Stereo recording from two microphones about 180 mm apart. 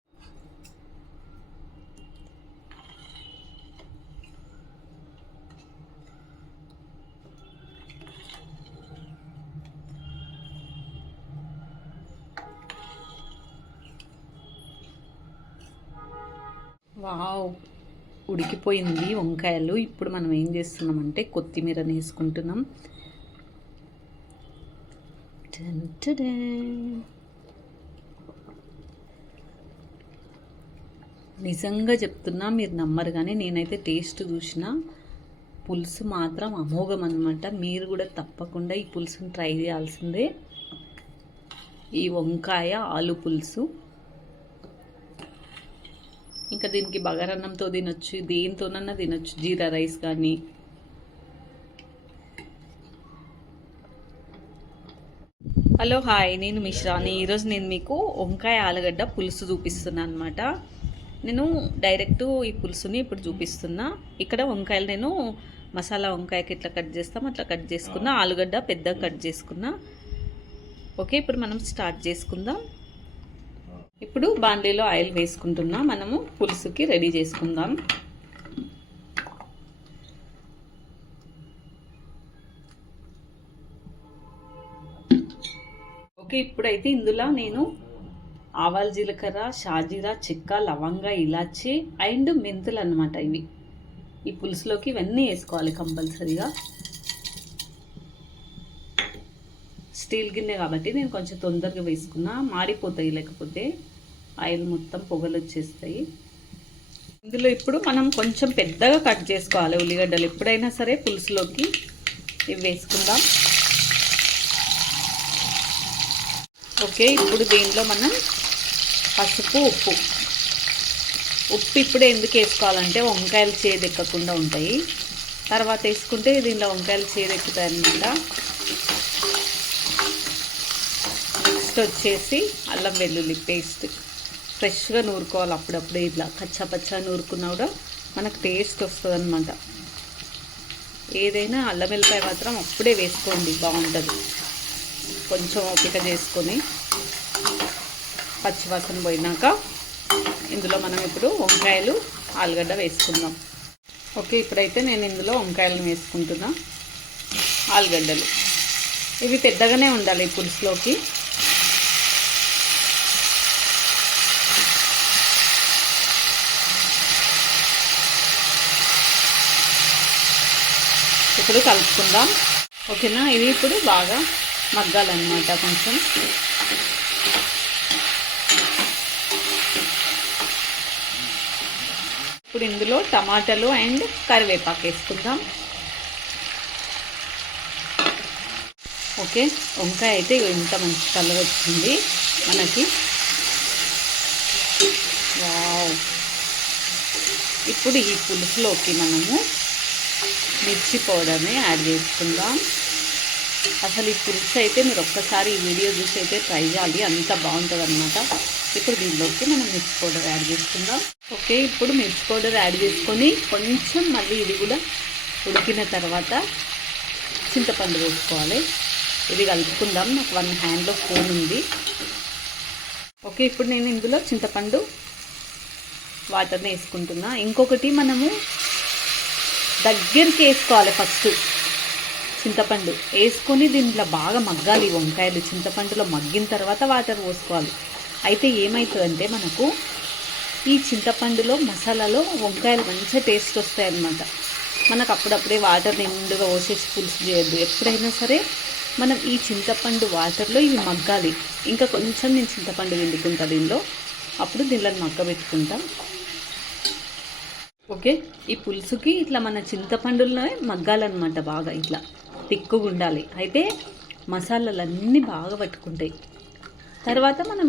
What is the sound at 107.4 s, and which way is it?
A woman's voice, 10° left (ahead or behind).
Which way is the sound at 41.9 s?
10° left (ahead or behind).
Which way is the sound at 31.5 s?
Centre (ahead or behind).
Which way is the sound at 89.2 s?
5° left (ahead or behind).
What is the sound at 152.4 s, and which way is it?
Stir, 5° left (ahead or behind).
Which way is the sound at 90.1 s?
20° left (ahead or behind).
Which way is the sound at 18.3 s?
Centre (ahead or behind).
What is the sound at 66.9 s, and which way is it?
A woman's voice, centre (ahead or behind).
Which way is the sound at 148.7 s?
10° left (ahead or behind).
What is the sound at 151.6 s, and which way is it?
Speech, 5° left (ahead or behind).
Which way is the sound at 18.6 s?
10° left (ahead or behind).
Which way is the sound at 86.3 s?
10° left (ahead or behind).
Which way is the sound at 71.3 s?
Centre (ahead or behind).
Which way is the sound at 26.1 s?
5° left (ahead or behind).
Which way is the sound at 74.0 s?
5° left (ahead or behind).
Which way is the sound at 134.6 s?
10° left (ahead or behind).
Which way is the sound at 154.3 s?
15° left (ahead or behind).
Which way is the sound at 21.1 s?
15° left (ahead or behind).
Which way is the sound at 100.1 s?
10° left (ahead or behind).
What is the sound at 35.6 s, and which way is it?
Speech, 10° left (ahead or behind).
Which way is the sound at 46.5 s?
10° left (ahead or behind).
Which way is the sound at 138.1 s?
10° left (ahead or behind).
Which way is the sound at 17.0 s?
10° left (ahead or behind).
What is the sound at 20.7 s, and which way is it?
A woman's voice, centre (ahead or behind).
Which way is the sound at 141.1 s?
5° left (ahead or behind).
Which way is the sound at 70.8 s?
Centre (ahead or behind).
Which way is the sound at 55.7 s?
Centre (ahead or behind).